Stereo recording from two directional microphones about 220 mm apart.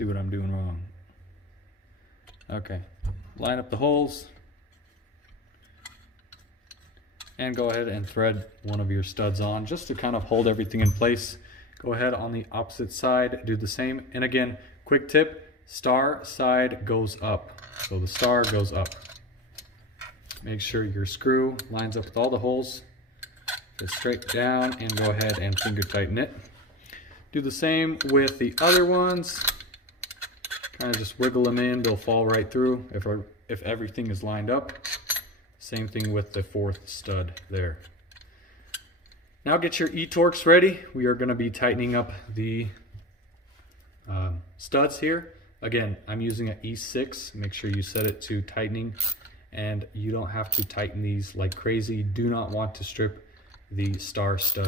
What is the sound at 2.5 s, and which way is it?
Speech, 40° left (ahead or behind).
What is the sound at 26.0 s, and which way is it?
Speech, 45° left (ahead or behind).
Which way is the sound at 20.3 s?
45° left (ahead or behind).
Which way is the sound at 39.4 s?
40° left (ahead or behind).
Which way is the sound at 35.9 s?
40° left (ahead or behind).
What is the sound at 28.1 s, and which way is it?
Speech, 40° left (ahead or behind).